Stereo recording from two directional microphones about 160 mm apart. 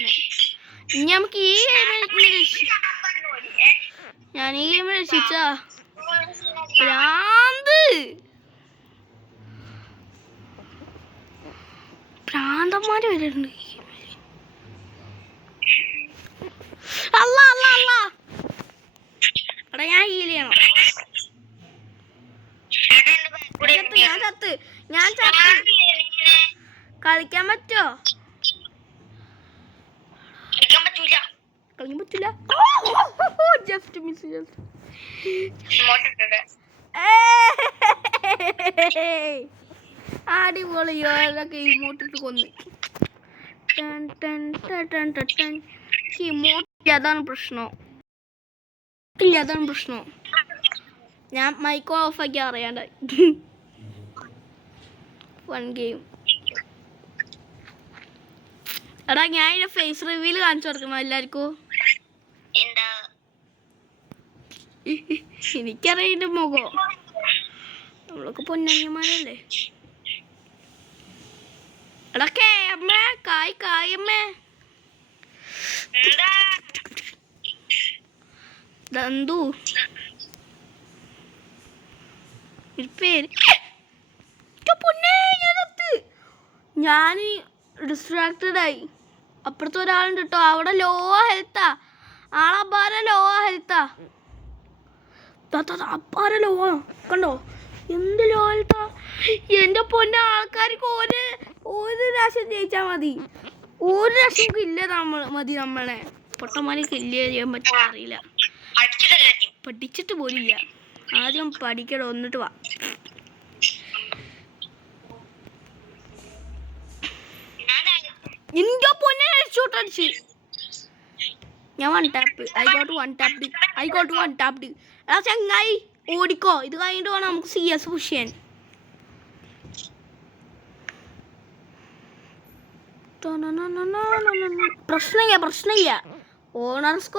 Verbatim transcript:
നമുക്ക് ഈ ഗെയിമിനെ രക്ഷിച്ച ഞാൻ ഈ ഗെയിമിനെ രക്ഷിച്ച ഭ്രാന്ത് ഭ്രാന്തന്മാര് വരുന്നുണ്ട് ഈ ഗെയിമില്. അല്ല അല്ല അല്ല എടാ ഞാൻ ഹീൽ ചെയ്യണം. ഞാൻ ചത്ത് ഞാൻ ചത്ത് കളിക്കാൻ പറ്റോ? കളിക്കാൻ പറ്റില്ല. ജസ്റ്റ് മിസ് ജസ്റ്റ് അടിപൊളിയോ ഇമോട്ടിട്ട് കൊന്ന്. അതാണ് പ്രശ്നം അതാണ് പ്രശ്നം. ഞാൻ മൈക്ക് ഓഫ് ആക്കി അറിയാണ്ടായി. വൺ ഗെയിം എടാ ഞാൻ ഇതിന്റെ ഫേസ് റിവീൽ കാണിച്ചു കൊടുക്കണം എല്ലാവർക്കും. എനിക്കറിയാം ഇതിന്റെ മുഖം. നമ്മളൊക്കെ പൊന്നമ്മമാരല്ലേ. എടാ കേമ്മേ കായ് കായമ്മേ ദന്തു പേര് ഞാൻ ഡിസ്ട്രാക്റ്റഡ് ആയി. അപ്പുറത്ത് ഒരാളുണ്ട് കേട്ടോ. അവിടെ ലോ ഹെൽത്താ. ആളപ്പാര ലോ ഹെൽത്താ. അപ്പാര ലോ കണ്ടോ എന്ത് ലോ ഹെൽത്താ. എന്റെ പൊന്നെ ആൾക്കാർക്ക് ഒരു ഒരു പ്രാവശ്യം ജയിച്ചാൽ മതി. ഒരു പ്രാവശ്യം ഇല്ല നമ്മൾ മതി. നമ്മളെ പൊട്ടന്മാരെ കില്ല് ചെയ്യാൻ പറ്റാൻ അറിയില്ല. പഠിച്ചിട്ട് പോലില്ല. ആദ്യം പഠിക്കട വന്നിട്ട് വാ. എന്റെ പൊന്നെ ഷൂട്ട് അടിച്ച് ഞാൻ one tap. I got one tapped I got one tapped. എടാ ചങ്ങായി ഓടിക്കോ. ഇത് കഴിഞ്ഞിട്ട് വേണം നമുക്ക് സി എസ് പുഷ് ചെയ്യാൻ. പ്രശ്നമില്ല പ്രശ്നമില്ല ഓണർ സ്കോ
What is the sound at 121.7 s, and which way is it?
A woman's voice, centre (ahead or behind).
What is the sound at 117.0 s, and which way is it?
Music, centre (ahead or behind).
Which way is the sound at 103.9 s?
5° right (ahead or behind).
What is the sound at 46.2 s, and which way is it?
A woman's voice, 5° left (ahead or behind).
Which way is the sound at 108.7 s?
50° right (ahead or behind).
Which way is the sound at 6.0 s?
50° right (ahead or behind).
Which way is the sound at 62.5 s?
45° right (ahead or behind).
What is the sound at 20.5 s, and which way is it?
Frog, 45° right (ahead or behind).